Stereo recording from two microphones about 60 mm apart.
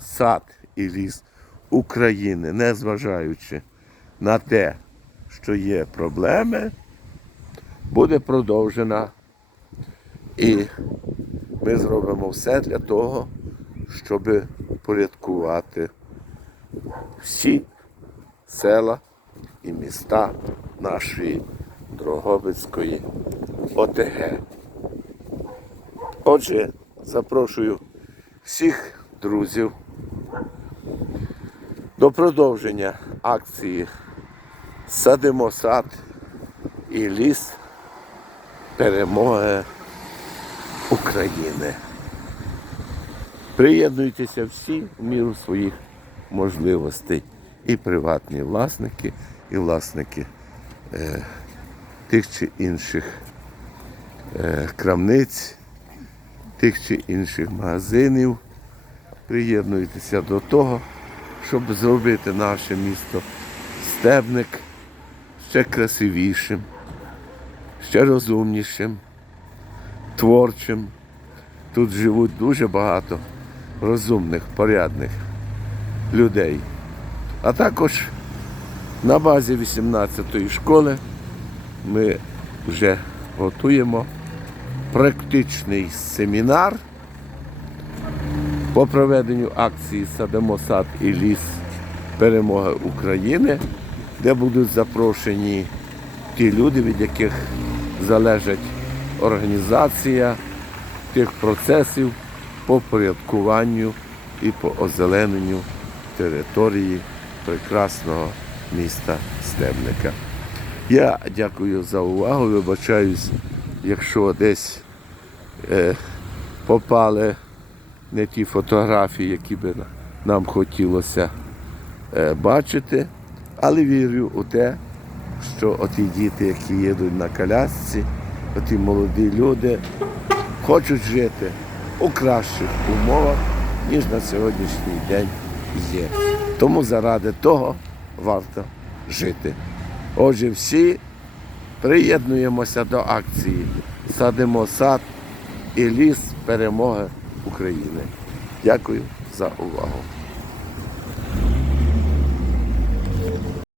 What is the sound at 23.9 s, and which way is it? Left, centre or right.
Speech, right.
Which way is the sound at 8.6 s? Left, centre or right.
Centre.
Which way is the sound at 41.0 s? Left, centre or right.
Right.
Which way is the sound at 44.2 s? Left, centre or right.
Right.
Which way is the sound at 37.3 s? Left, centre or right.
Right.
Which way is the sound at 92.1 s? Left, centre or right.
Right.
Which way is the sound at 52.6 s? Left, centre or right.
Centre.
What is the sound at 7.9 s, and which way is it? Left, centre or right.
Speech, centre.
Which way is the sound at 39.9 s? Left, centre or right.
Centre.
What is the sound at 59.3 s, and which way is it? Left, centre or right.
Speech, centre.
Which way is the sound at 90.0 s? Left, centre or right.
Right.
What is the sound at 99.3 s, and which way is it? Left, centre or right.
Speech, right.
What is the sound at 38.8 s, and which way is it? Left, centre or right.
Speech, right.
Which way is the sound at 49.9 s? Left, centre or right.
Centre.